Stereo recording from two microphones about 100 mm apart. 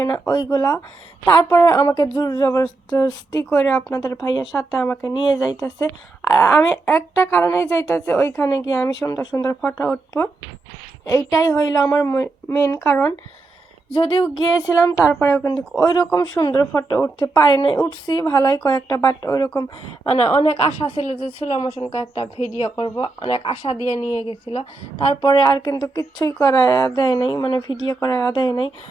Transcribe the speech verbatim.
না ওইগুলা। তারপরে আমাকে জোর জবরদস্তি করে আপনাদের ভাইয়ের সাথে আমাকে নিয়ে যাইতেছে। আর আমি একটা কারণেই যাইতেছে, ওইখানে গিয়ে আমি সুন্দর সুন্দর ফটো উঠবো, এইটাই হইল আমার মেন কারণ। যদিও গিয়েছিলাম তারপরেও কিন্তু ওই রকম সুন্দর ফটো উঠতে পারি নাই, উঠছি ভালোই কয়েকটা, বাট ওই রকম মানে অনেক আশা ছিল যে স্লো মোশন কয়েকটা ভিডিও করব, অনেক আশা দিয়ে নিয়ে গেছিল, তারপরে আর কিন্তু কিচ্ছুই করা দেয় নাই, মানে ভিডিও করা দেয় নাই।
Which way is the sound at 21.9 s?
65° left (ahead or behind).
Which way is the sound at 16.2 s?
40° left (ahead or behind).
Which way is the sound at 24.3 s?
70° left (ahead or behind).